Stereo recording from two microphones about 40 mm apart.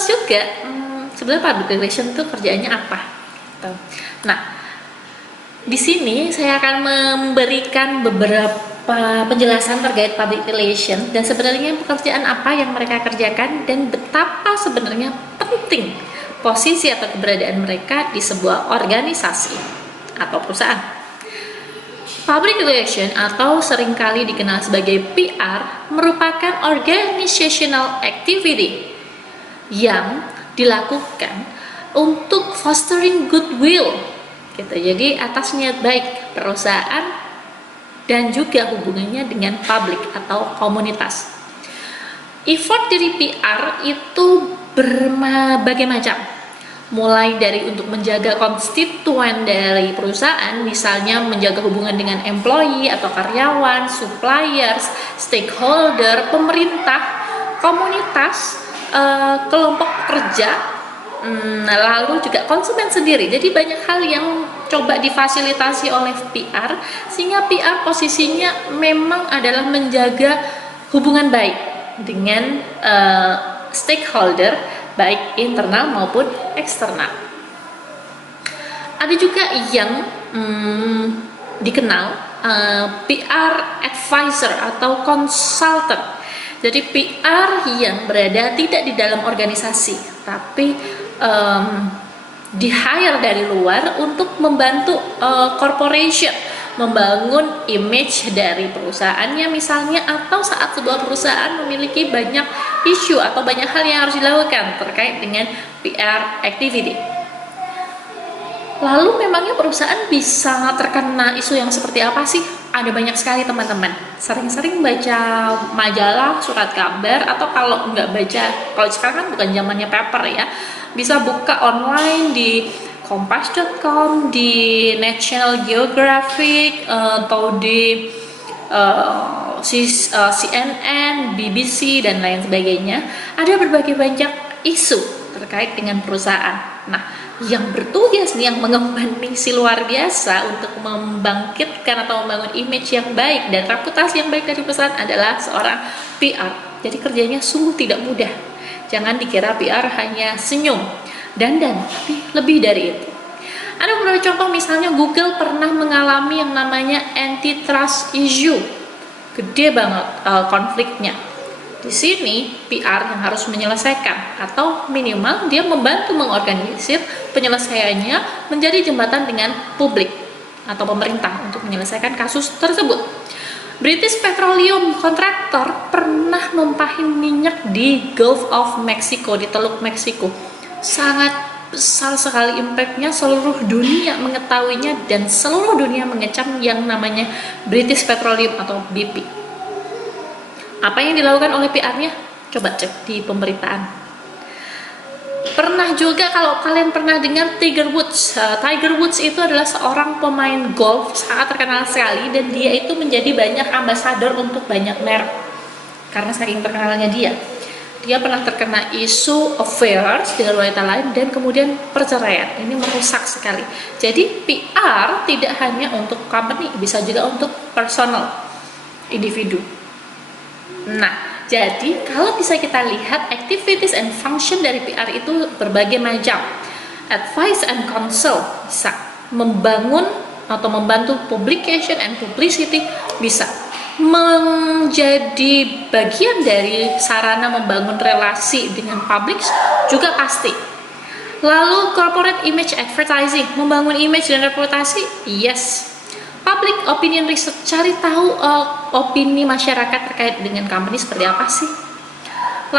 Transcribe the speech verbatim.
juga hmm, sebenarnya public relation itu kerjaannya apa gitu. Nah di sini saya akan memberikan beberapa penjelasan terkait public relation dan sebenarnya pekerjaan apa yang mereka kerjakan dan betapa sebenarnya penting posisi atau keberadaan mereka di sebuah organisasi atau perusahaan. Public relation atau seringkali dikenal sebagai P R merupakan organizational activity yang dilakukan untuk fostering goodwill gitu. Jadi atas niat baik perusahaan dan juga hubungannya dengan publik atau komunitas. Effort dari P R itu berbagai macam, mulai dari untuk menjaga konstituen dari perusahaan, misalnya menjaga hubungan dengan employee atau karyawan, suppliers, stakeholder, pemerintah, komunitas, uh, kelompok kerja, um, lalu juga konsumen sendiri. Jadi banyak hal yang coba difasilitasi oleh P R, sehingga P R posisinya memang adalah menjaga hubungan baik dengan uh, stakeholder, baik internal maupun eksternal. Ada juga yang hmm, dikenal uh, P R advisor atau consultant. Jadi P R yang berada tidak di dalam organisasi, tapi um, di hire dari luar untuk membantu uh, corporation membangun image dari perusahaannya misalnya, atau saat sebuah perusahaan memiliki banyak isu atau banyak hal yang harus dilakukan terkait dengan P R activity. Lalu memangnya perusahaan bisa terkena isu yang seperti apa sih? Ada banyak sekali teman-teman. Sering-sering baca majalah, surat kabar, atau kalau nggak baca, kalau sekarang kan bukan zamannya paper ya, bisa buka online di kompas dot com, di National Geographic, atau di uh, C N N, B B C, dan lain sebagainya. Ada berbagai banyak isu terkait dengan perusahaan. Nah, yang bertugas nih, yang mengemban misi luar biasa untuk membangkitkan atau membangun image yang baik dan reputasi yang baik dari perusahaan adalah seorang P R. Jadi kerjanya sungguh tidak mudah. Jangan dikira P R hanya senyum, dandan, tapi lebih dari itu. Ada beberapa contoh, misalnya Google pernah mengalami yang namanya antitrust issue, gede banget uh, konfliknya. Di sini P R yang harus menyelesaikan, atau minimal dia membantu mengorganisir penyelesaiannya menjadi jembatan dengan publik atau pemerintah untuk menyelesaikan kasus tersebut. British Petroleum Contractor pernah numpahin minyak di Gulf of Mexico, di Teluk Meksiko. Sangat besar sekali impactnya, seluruh dunia mengetahuinya dan seluruh dunia mengecam yang namanya British Petroleum atau B P. Apa yang dilakukan oleh P R-nya? Coba cek di pemberitaan. Pernah juga, kalau kalian pernah dengar Tiger Woods, uh, Tiger Woods itu adalah seorang pemain golf sangat terkenal sekali, dan dia itu menjadi banyak ambasador untuk banyak merek karena saking terkenalnya dia. Dia pernah terkena isu affairs dengan wanita lain dan kemudian perceraian. Ini merusak sekali. Jadi P R tidak hanya untuk company, bisa juga untuk personal, individu. Nah, jadi kalau bisa kita lihat activities and function dari P R itu berbagai macam. Advice and counsel bisa, membangun atau membantu publication and publicity bisa, menjadi bagian dari sarana membangun relasi dengan publik juga pasti. Lalu corporate image advertising, membangun image dan reputasi, yes. Public opinion research, cari tahu uh, opini masyarakat terkait dengan company seperti apa sih.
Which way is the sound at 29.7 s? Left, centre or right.
Centre.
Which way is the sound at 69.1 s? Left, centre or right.
Centre.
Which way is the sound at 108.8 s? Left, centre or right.
Centre.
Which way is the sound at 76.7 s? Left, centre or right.
Centre.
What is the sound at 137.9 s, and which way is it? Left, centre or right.
A woman's voice, centre.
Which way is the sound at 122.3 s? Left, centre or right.
Centre.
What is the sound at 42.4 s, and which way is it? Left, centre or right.
A woman's voice, centre.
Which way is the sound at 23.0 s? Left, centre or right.
Centre.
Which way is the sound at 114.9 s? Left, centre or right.
Centre.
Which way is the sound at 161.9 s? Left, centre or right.
Centre.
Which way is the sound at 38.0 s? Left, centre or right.
Centre.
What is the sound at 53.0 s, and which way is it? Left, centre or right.
A woman's voice, centre.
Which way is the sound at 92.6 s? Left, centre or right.
Centre.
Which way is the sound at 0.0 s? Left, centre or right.
Centre.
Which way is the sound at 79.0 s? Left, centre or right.
Centre.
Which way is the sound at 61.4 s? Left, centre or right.
Left.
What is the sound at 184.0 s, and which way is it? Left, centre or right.
A woman's voice, centre.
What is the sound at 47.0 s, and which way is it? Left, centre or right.
A woman's voice, centre.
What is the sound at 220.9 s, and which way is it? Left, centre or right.
A woman's voice, centre.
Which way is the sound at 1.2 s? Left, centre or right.
Centre.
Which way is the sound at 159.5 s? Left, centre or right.
Centre.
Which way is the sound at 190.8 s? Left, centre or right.
Centre.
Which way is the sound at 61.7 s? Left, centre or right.
Centre.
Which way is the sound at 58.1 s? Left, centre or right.
Centre.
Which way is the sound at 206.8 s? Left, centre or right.
Centre.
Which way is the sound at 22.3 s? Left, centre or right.
Centre.